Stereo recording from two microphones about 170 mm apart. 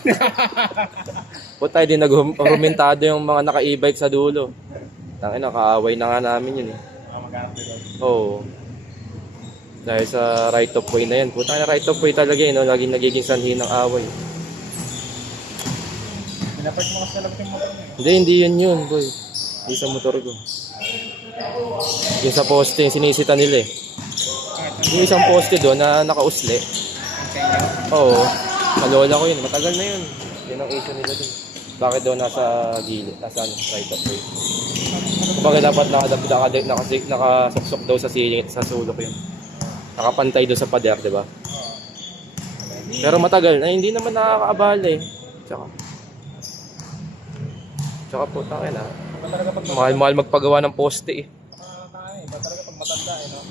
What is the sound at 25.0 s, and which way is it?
Speech, 35° right (ahead or behind).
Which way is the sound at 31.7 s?
25° right (ahead or behind).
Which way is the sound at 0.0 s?
70° right (ahead or behind).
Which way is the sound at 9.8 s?
25° right (ahead or behind).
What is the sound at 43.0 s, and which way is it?
A man's voice, 30° right (ahead or behind).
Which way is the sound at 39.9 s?
25° right (ahead or behind).